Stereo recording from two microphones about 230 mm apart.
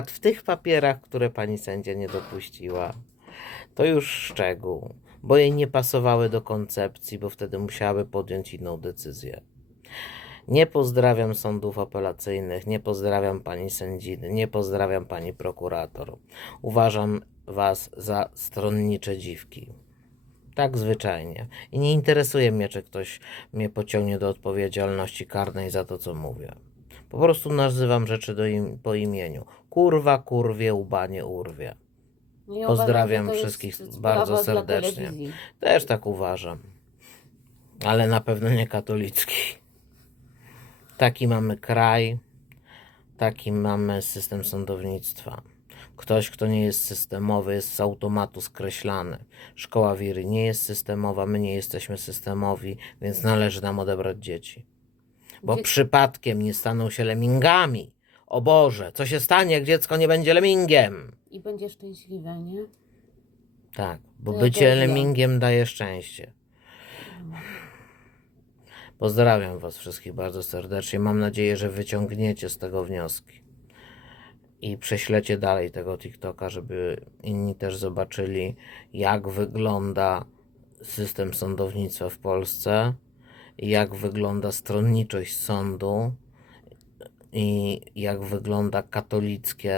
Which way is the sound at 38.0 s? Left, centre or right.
Centre.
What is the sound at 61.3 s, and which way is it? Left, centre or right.
Speech, centre.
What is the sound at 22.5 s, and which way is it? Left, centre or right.
Speech, centre.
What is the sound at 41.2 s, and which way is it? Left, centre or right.
Speech, centre.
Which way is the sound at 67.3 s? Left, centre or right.
Centre.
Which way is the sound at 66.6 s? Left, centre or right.
Centre.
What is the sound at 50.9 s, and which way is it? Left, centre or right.
Speech, centre.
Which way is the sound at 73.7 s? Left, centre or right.
Centre.